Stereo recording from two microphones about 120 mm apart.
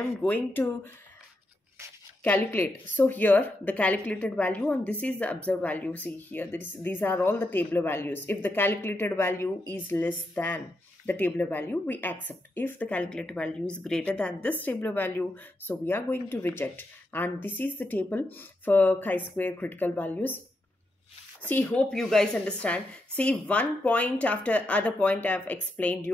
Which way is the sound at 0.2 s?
15° left (ahead or behind).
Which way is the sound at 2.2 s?
15° left (ahead or behind).